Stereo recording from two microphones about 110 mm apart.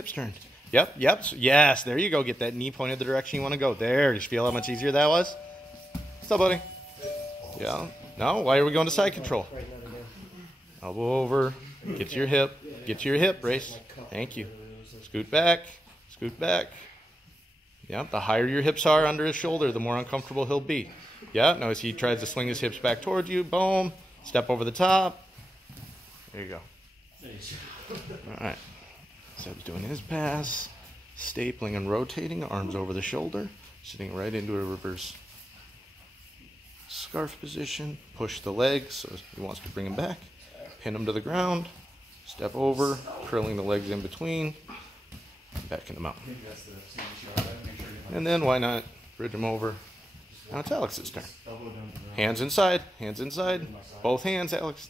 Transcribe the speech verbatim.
Turn. Yep, yep. Yes, there you go. Get that knee pointed the direction you want to go. There. Did you feel how much easier that was? What's up, buddy? Yeah. No? Why are we going to side control? Elbow over. Get to your hip. Get to your hip, Brace. Thank you. Scoot back. Scoot back. Yeah, the higher your hips are under his shoulder, the more uncomfortable he'll be. Yeah, now as he tries to swing his hips back towards you, boom. Step over the top. There you go. All right. Seb's doing his pass, stapling and rotating, arms over the shoulder, sitting right into a reverse scarf position. Push the legs, so he wants to bring him back. Pin him to the ground, step over, curling the legs in between, back in the mount. And then why not bridge him over? Now it's Alex's turn. Hands inside, hands inside, both hands, Alex.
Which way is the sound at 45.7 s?
5° right (ahead or behind).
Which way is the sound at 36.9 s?
5° right (ahead or behind).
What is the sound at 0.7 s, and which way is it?
Speech, 10° left (ahead or behind).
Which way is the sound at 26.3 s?
20° left (ahead or behind).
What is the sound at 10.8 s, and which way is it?
Speech, centre (ahead or behind).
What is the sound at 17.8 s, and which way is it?
Speech, 5° left (ahead or behind).